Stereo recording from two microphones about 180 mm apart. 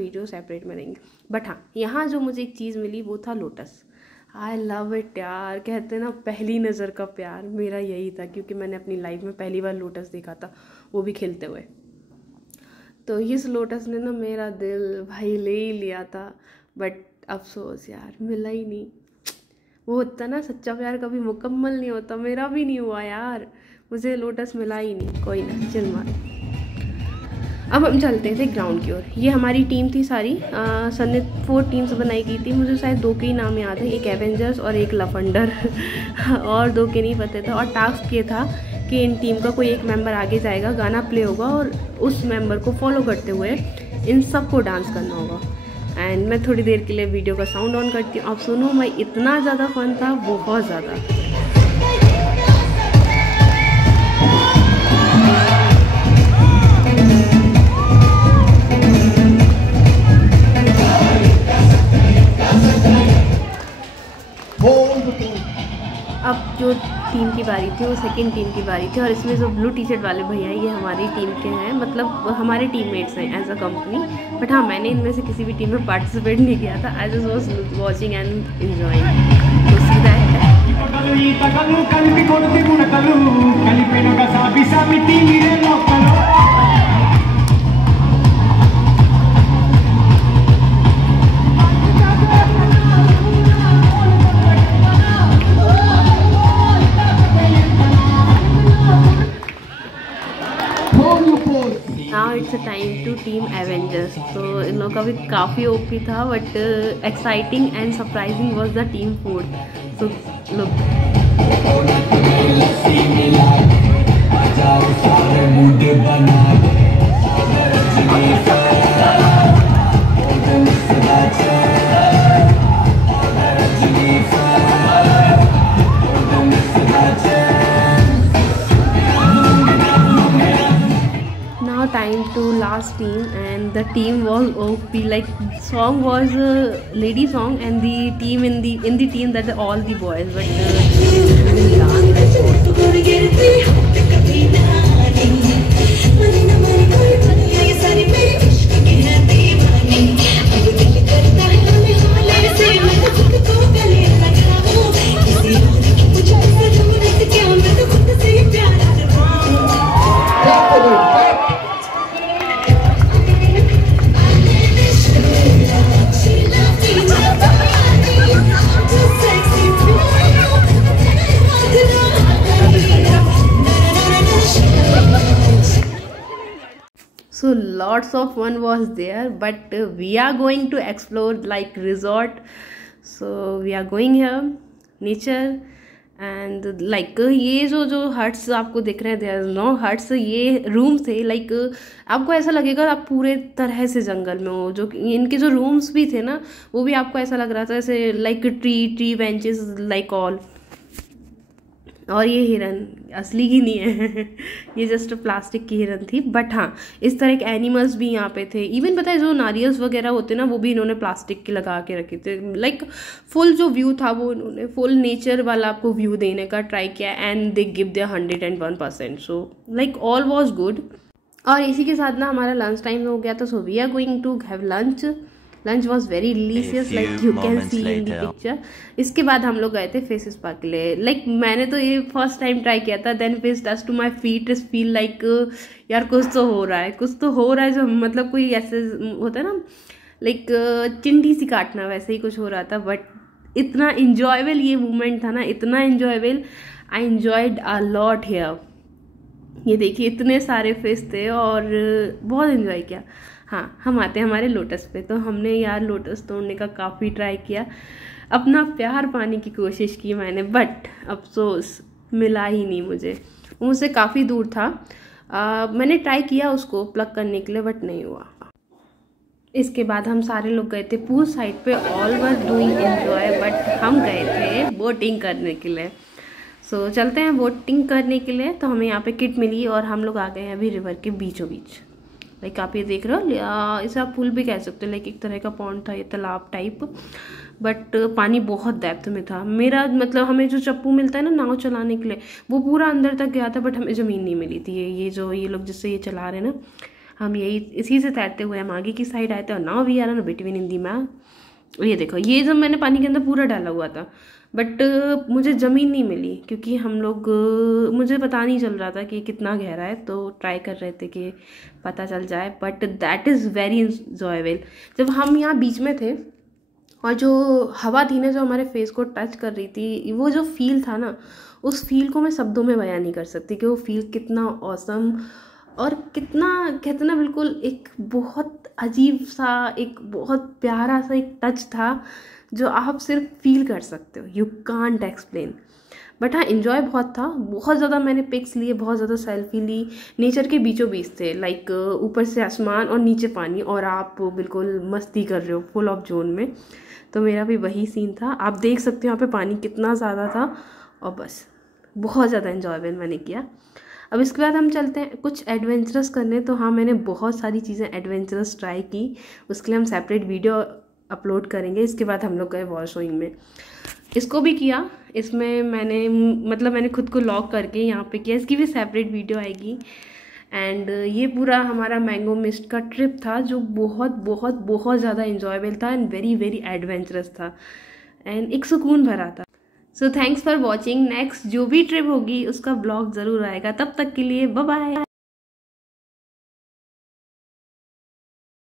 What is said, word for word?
Video separate में रहेंगी। But हाँ, यहाँ जो मुझे एक चीज़ मिली वो था लोटस। आई लव इट यार, कहते हैं ना पहली नज़र का प्यार, मेरा यही था, क्योंकि मैंने अपनी लाइफ में पहली बार लोटस देखा था, वो भी खिलते हुए। तो इस लोटस ने ना मेरा दिल भाई ले ही लिया था, बट अफसोस यार मिला ही नहीं। वो होता ना सच्चा प्यार कभी मुकम्मल नहीं होता, मेरा भी नहीं हुआ यार, मुझे लोटस मिला ही नहीं। कोई ना, चिल मार। अब हम चलते थे ग्राउंड की ओर। ये हमारी टीम थी सारी, सर ने फोर टीम्स बनाई गई थी। मुझे शायद दो के ही नाम याद है, एक एवेंजर्स और एक लफंडर और दो के नहीं पता था। और टास्क ये था कि इन टीम का कोई एक मेंबर आगे जाएगा, गाना प्ले होगा और उस मेंबर को फॉलो करते हुए इन सबको डांस करना होगा। एंड मैं थोड़ी देर के लिए वीडियो का साउंड ऑन करती हूँ, आप सुनो। मैं इतना ज़्यादा फन था, बहुत ज़्यादा। अब जो टीम की बारी थी वो सेकंड टीम की बारी थी, और इसमें जो ब्लू टी शर्ट वाले भैया ये हमारी टीम के हैं, मतलब हमारे टीममेट्स हैं एज अ कंपनी। बट हाँ, मैंने इनमें से किसी भी टीम में पार्टिसिपेट नहीं किया था। I just was watching and enjoying. तो सीधा है now it's a time to team Avengers. तो इन लोगों का भी काफ़ी ओपी था, but exciting and surprising was the team fourth. So look, time to last team, and the team was O P. Like song was a lady song, and the team in the in the team that all the boys, but so lots of fun was there, but uh, we are going to explore like resort. So we are going here, nature, and like uh, ये जो जो huts आपको दिख रहे हैं, there are no huts, ये room थे। like uh, आपको ऐसा लगेगा आप पूरे तरह से जंगल में हो। जो इनके जो रूम्स भी थे ना, वो भी आपको ऐसा लग रहा था जैसे like tree tree benches like all और ये हिरन असली की नहीं है ये जस्ट प्लास्टिक की हिरन थी। बट हाँ, इस तरह के एनिमल्स भी यहाँ पे थे। इवन पता है जो नारियल्स वगैरह होते ना, वो भी इन्होंने प्लास्टिक के लगा के रखे थे। लाइक फुल जो व्यू था वो इन्होंने फुल नेचर वाला आपको व्यू देने का ट्राई किया, and they give their hundred and one percent. So like all was good. और इसी के साथ ना हमारा लंच टाइम हो गया था। So we are going to have lunch. Lunch was very delicious, like you can see in the picture. इसके बाद हम लोग गए थे फेस स्पा के लिए। लाइक मैंने तो ये फर्स्ट टाइम ट्राई किया था। Then face touch to my feet is feel like यार कुछ तो हो रहा है, कुछ तो हो रहा है। जो मतलब कोई ऐसे होता है ना, लाइक चिंटी सी काटना, वैसे ही कुछ हो रहा था। बट इतना इंजॉयबल ये मोमेंट था ना, इतना enjoyable, I enjoyed a lot here. ये देखिए इतने सारे फेस थे और बहुत एंजॉय किया। हाँ, हम आते हैं हमारे लोटस पे। तो हमने यार लोटस तोड़ने का काफ़ी ट्राई किया, अपना प्यार पाने की कोशिश की मैंने, बट अफसोस मिला ही नहीं मुझे। मुझसे काफ़ी दूर था। आ, मैंने ट्राई किया उसको प्लग करने के लिए, बट नहीं हुआ। इसके बाद हम सारे लोग गए थे पूल साइड पे। All were doing enjoy, but हम गए थे बोटिंग करने के लिए। सो so, चलते हैं बोटिंग करने के लिए। तो हमें यहाँ पे किट मिली और हम लोग आ गए हैं अभी रिवर के बीचों बीच। लाइक आप ये देख रहे हो, इसे आप पुल भी कह सकते हो। लाइक एक तरह का पॉन्ड था, ये तालाब टाइप, बट पानी बहुत डेप्थ में था। मेरा मतलब हमें जो चप्पू मिलता है ना नाव चलाने के लिए, वो पूरा अंदर तक गया था, बट हमें ज़मीन नहीं मिली थी। ये ये जो ये लोग जिससे ये चला रहे हैं ना, हम यही इसी से तैरते हुए हम आगे की साइड आए थे। और नाव भी आ रहा ना बिटवीन इन दी मैप। ये देखो, ये जब मैंने पानी के अंदर पूरा डाला हुआ था, बट मुझे ज़मीन नहीं मिली क्योंकि हम लोग, मुझे पता नहीं चल रहा था कि कितना गहरा है। तो ट्राई कर रहे थे कि पता चल जाए, but that is very enjoyable. जब हम यहाँ बीच में थे और जो हवा थी ना, जो हमारे फेस को टच कर रही थी, वो जो फील था ना, उस फील को मैं शब्दों में बयान नहीं कर सकती कि वो फील कितना ऑसम और कितना कहते ना, बिल्कुल एक बहुत अजीब सा, एक बहुत प्यारा सा एक टच था जो आप सिर्फ फील कर सकते हो। You can't explain. बट हाँ, इन्जॉय बहुत था। बहुत ज़्यादा मैंने पिक्स लिए, बहुत ज़्यादा सेल्फी ली। नेचर के बीचों बीच थे, लाइक ऊपर से आसमान और नीचे पानी, और आप बिल्कुल मस्ती कर रहे हो फुल ऑफ जोन में। तो मेरा भी वही सीन था। आप देख सकते हो यहाँ पे पानी कितना ज़्यादा था, और बस बहुत ज़्यादा इन्जॉयबल मैंने किया। अब इसके बाद हम चलते हैं कुछ एडवेंचरस करने। तो हाँ, मैंने बहुत सारी चीज़ें एडवेंचरस ट्राई की। उसके लिए हम सेपरेट वीडियो अपलोड करेंगे। इसके बाद हम लोग गए वॉल शोइंग में। इसको भी किया। इसमें मैंने मतलब मैंने खुद को लॉक करके यहाँ पे किया। इसकी भी सेपरेट वीडियो आएगी। एंड ये पूरा हमारा मैंगो मिस्ट का ट्रिप था, जो बहुत बहुत बहुत ज़्यादा इन्जॉयबल था एंड वेरी वेरी एडवेंचरस था एंड एक सुकून भरा था। So thanks for watching. Next जो भी ट्रिप होगी उसका ब्लॉग ज़रूर आएगा। तब तक के लिए बाय बाय।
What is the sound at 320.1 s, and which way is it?
A woman's voice, centre (ahead or behind).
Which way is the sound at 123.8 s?
55° left (ahead or behind).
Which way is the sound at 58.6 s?
60° left (ahead or behind).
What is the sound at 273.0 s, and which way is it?
A woman's voice, 10° right (ahead or behind).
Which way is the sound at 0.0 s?
5° right (ahead or behind).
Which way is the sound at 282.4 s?
Centre (ahead or behind).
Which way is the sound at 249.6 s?
10° right (ahead or behind).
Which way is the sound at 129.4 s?
55° left (ahead or behind).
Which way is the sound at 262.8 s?
5° right (ahead or behind).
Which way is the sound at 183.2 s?
10° right (ahead or behind).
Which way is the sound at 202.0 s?
10° right (ahead or behind).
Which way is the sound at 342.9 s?
5° left (ahead or behind).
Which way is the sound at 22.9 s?
Centre (ahead or behind).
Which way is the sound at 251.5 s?
10° right (ahead or behind).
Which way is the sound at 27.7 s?
5° left (ahead or behind).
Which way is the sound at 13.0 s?
Centre (ahead or behind).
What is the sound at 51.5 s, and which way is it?
Music, 60° left (ahead or behind).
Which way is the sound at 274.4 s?
Centre (ahead or behind).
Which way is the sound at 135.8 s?
5° left (ahead or behind).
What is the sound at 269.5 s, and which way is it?
A woman's voice, 5° right (ahead or behind).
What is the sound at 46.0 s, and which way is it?
Speech, 5° right (ahead or behind).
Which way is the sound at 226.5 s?
Centre (ahead or behind).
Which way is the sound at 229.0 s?
10° right (ahead or behind).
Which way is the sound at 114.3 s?
45° left (ahead or behind).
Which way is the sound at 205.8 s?
10° right (ahead or behind).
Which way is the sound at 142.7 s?
60° right (ahead or behind).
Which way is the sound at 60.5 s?
60° left (ahead or behind).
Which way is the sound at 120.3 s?
50° left (ahead or behind).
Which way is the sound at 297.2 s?
Centre (ahead or behind).